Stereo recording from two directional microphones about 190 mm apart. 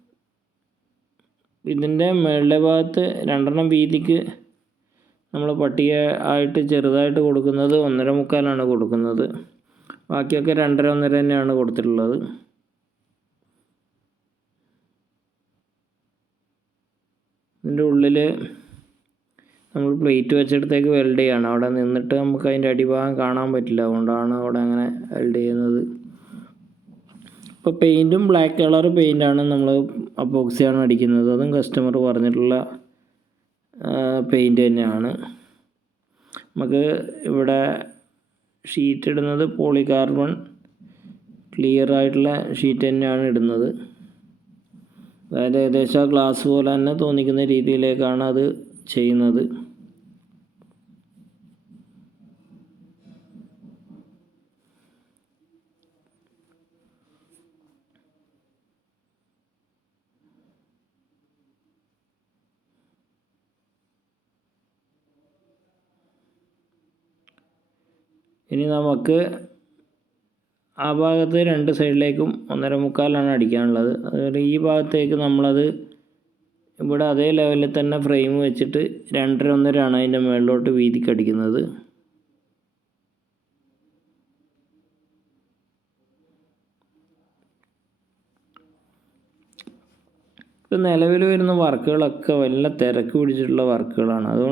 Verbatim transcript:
ഇതിൻ്റെ മുകളിലെ ഭാഗത്ത് രണ്ടെണ്ണം വീതിക്ക് നമ്മൾ പട്ടിക ആയിട്ട് ചെറുതായിട്ട് കൊടുക്കുന്നത് ഒന്നര മുക്കാലാണ് കൊടുക്കുന്നത്. ബാക്കിയൊക്കെ രണ്ടര ഒന്നര തന്നെയാണ് കൊടുത്തിട്ടുള്ളത്. ഇതിൻ്റെ ഉള്ളിൽ നമ്മൾ പ്ലേറ്റ് വെച്ചിടത്തേക്ക് വെൽഡ് ചെയ്യാണ്. അവിടെ നിന്നിട്ട് നമുക്ക് അതിൻ്റെ അടിഭാഗം കാണാൻ പറ്റില്ല, അതുകൊണ്ടാണ് അവിടെ അങ്ങനെ വെൽഡ് ചെയ്യുന്നത്. ഇപ്പോൾ പെയിൻറ്റും ബ്ലാക്ക് കളർ പെയിൻ്റാണ് നമ്മൾ അപ്പോക്സിയാണ് അടിക്കുന്നത്. അതും കസ്റ്റമർ പറഞ്ഞിട്ടുള്ള പെയിൻറ്റ് തന്നെയാണ്. നമുക്ക് ഇവിടെ ഷീറ്റ് ഇടുന്നത് പോളികാർബൺ ക്ലിയർ ആയിട്ടുള്ള ഷീറ്റ് തന്നെയാണ് ഇടുന്നത്. അതായത് ഏകദേശം ഗ്ലാസ് പോലെ തന്നെ തോന്നിക്കുന്ന രീതിയിലേക്കാണ് അത് ചെയ്യുന്നത്. ഇനി നമുക്ക് ആ ഭാഗത്ത് രണ്ട് സൈഡിലേക്കും ഒന്നര മുക്കാലാണ് അടിക്കാനുള്ളത്. അതുപോലെ ഈ ഭാഗത്തേക്ക് നമ്മളത് ഇവിടെ അതേ ലെവലിൽ തന്നെ ഫ്രെയിം വെച്ചിട്ട് രണ്ടര ഒന്നരയാണ് അതിൻ്റെ മുകളിലോട്ട് വീതിക്ക് അടിക്കുന്നത്. ഇപ്പം നിലവിൽ വരുന്ന വർക്കുകളൊക്കെ വല്ല തിരക്ക് പിടിച്ചിട്ടുള്ള വർക്കുകളാണ്. അതുകൊണ്ട്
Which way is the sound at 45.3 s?
15° right (ahead or behind).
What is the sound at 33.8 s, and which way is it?
Speech, 15° right (ahead or behind).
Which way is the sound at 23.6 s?
10° right (ahead or behind).